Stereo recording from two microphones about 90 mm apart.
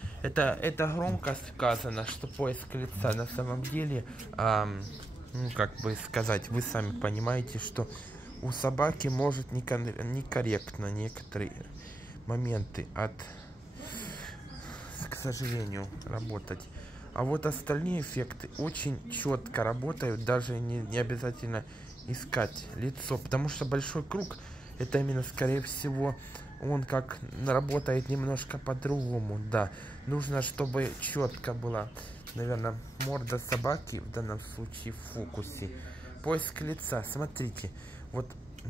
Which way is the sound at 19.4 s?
15° left (ahead or behind).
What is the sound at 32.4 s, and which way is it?
Speech, 30° left (ahead or behind).